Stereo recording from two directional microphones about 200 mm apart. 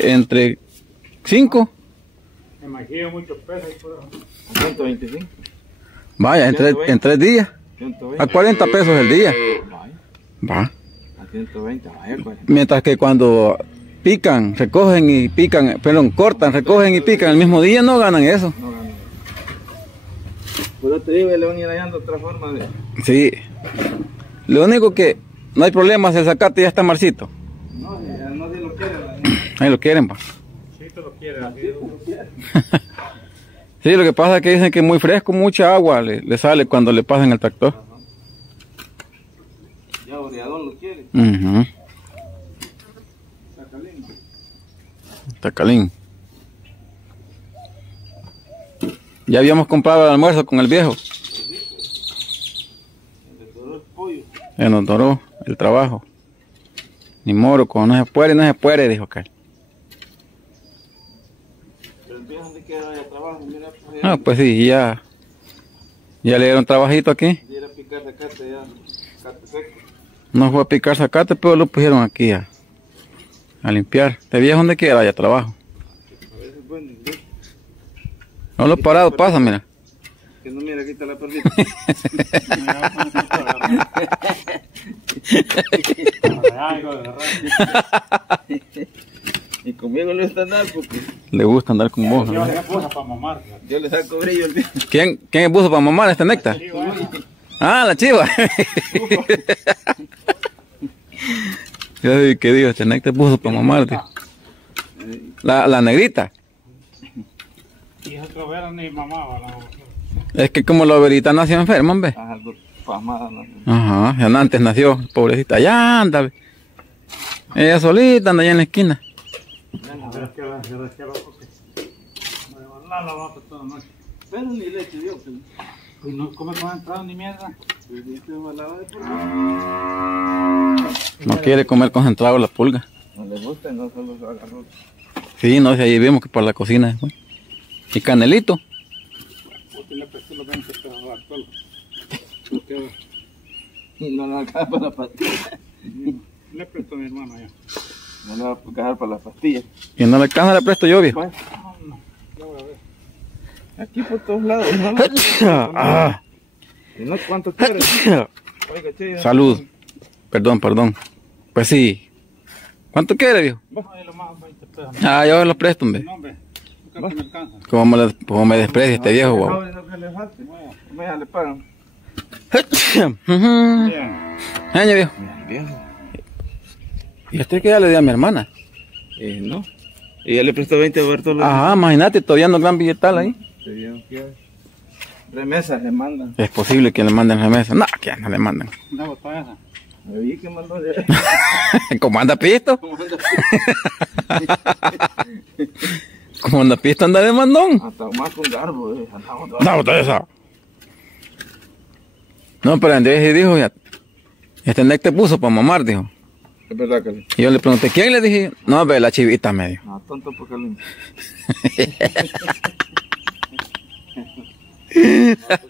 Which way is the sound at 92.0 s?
10° left (ahead or behind).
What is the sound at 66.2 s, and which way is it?
Speech, 5° right (ahead or behind).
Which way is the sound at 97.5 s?
Centre (ahead or behind).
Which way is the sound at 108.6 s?
25° right (ahead or behind).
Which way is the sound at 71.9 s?
15° right (ahead or behind).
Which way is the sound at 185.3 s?
35° right (ahead or behind).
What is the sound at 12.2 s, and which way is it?
Speech, 15° right (ahead or behind).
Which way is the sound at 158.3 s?
35° left (ahead or behind).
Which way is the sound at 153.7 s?
10° right (ahead or behind).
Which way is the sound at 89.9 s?
55° right (ahead or behind).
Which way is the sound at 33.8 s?
5° right (ahead or behind).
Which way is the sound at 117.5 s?
Centre (ahead or behind).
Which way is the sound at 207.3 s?
Centre (ahead or behind).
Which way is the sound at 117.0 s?
20° right (ahead or behind).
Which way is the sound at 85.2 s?
Centre (ahead or behind).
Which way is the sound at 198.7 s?
15° right (ahead or behind).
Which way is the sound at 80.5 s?
45° right (ahead or behind).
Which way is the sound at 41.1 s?
5° right (ahead or behind).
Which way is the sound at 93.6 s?
35° right (ahead or behind).